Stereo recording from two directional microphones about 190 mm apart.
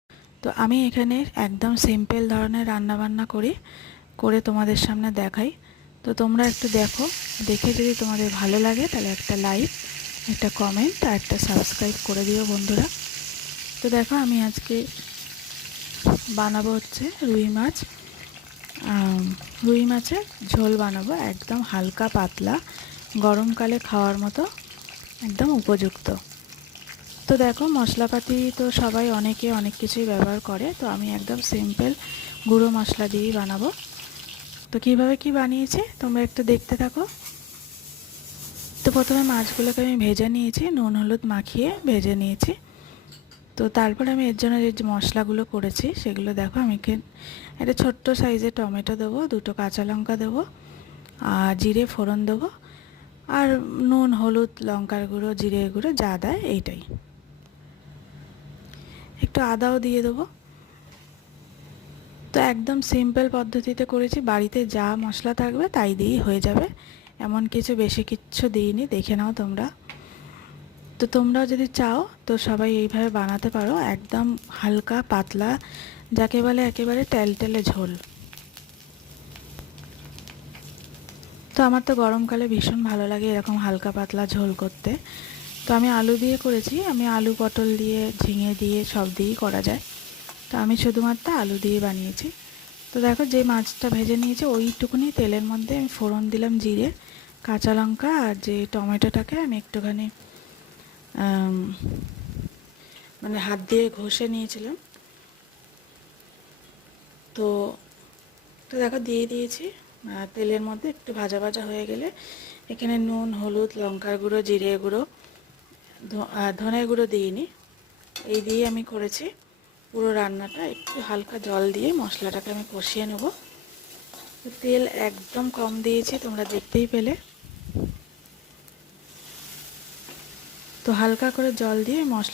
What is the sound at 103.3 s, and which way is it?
Speech, 50° left (ahead or behind).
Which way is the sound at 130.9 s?
45° left (ahead or behind).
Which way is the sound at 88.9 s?
55° left (ahead or behind).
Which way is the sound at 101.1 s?
55° left (ahead or behind).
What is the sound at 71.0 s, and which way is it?
A woman's voice, 45° left (ahead or behind).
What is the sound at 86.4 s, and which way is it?
A woman's voice, 45° left (ahead or behind).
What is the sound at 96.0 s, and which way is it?
Speech, 50° left (ahead or behind).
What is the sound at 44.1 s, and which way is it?
Speech, 55° left (ahead or behind).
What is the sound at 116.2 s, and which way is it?
Speech, 50° left (ahead or behind).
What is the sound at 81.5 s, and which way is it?
A woman's voice, 55° left (ahead or behind).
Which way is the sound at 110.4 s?
45° left (ahead or behind).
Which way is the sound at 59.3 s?
55° left (ahead or behind).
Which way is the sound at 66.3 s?
55° left (ahead or behind).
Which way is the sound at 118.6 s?
45° left (ahead or behind).